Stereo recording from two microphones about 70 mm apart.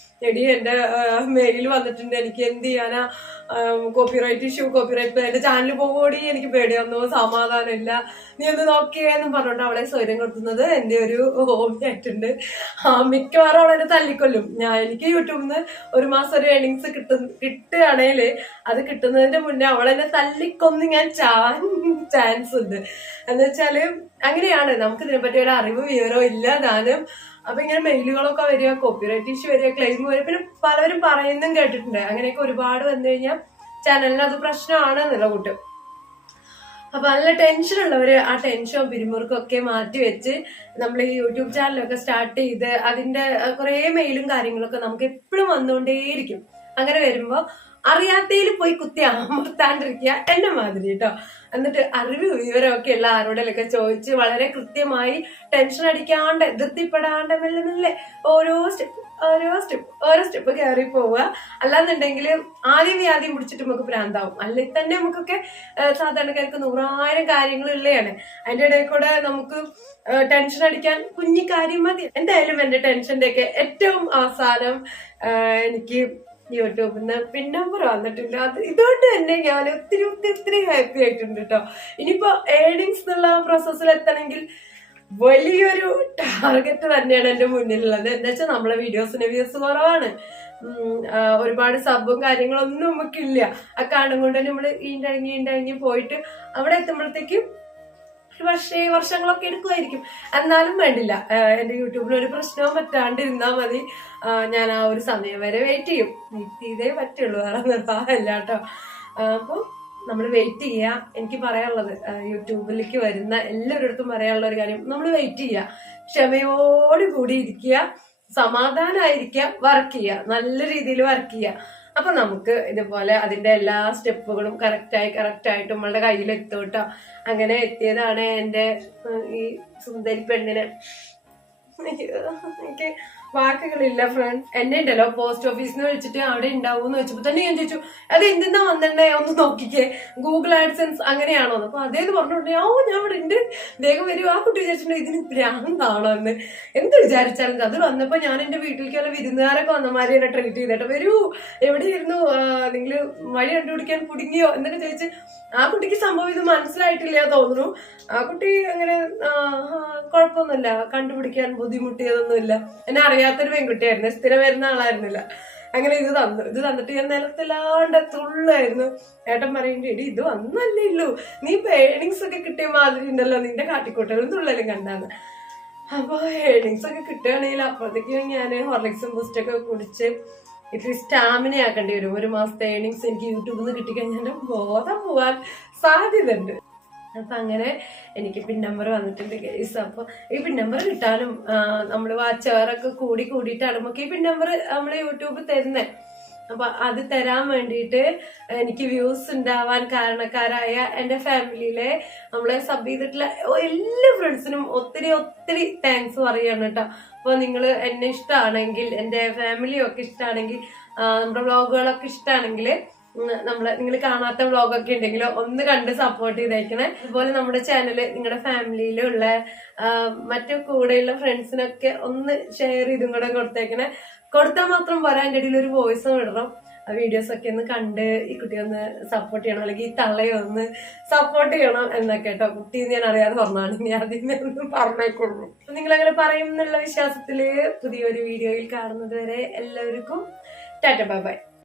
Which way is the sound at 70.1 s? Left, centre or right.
Right.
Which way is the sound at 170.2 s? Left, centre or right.
Right.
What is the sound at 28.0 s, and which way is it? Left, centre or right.
A woman's voice, right.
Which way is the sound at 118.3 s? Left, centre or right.
Right.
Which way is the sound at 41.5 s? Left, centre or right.
Right.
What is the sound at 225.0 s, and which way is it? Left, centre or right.
Speech, right.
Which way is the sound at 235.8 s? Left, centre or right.
Right.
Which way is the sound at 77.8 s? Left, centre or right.
Right.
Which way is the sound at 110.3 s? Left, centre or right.
Right.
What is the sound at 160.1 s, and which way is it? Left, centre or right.
A woman's voice, right.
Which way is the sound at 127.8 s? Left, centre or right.
Right.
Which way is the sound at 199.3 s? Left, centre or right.
Right.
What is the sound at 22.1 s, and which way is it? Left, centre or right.
A woman's voice, right.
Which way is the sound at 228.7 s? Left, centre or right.
Right.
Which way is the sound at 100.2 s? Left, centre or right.
Right.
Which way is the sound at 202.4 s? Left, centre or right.
Right.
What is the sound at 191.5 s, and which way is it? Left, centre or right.
A woman's voice, right.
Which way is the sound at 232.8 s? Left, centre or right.
Right.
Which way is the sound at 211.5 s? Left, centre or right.
Right.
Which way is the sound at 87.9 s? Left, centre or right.
Right.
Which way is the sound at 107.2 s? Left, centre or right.
Right.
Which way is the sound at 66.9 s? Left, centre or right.
Right.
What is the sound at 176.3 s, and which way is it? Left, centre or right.
Speech, right.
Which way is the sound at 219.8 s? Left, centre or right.
Right.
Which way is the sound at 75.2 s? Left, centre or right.
Centre.